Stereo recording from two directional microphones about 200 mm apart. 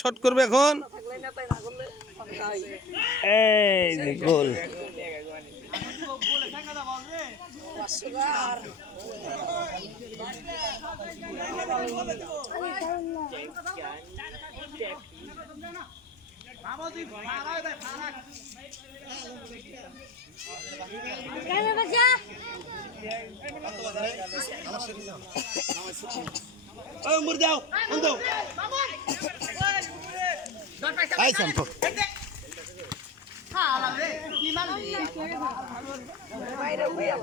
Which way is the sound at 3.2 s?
10° left (ahead or behind).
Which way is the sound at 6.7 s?
30° right (ahead or behind).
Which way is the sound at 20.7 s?
55° right (ahead or behind).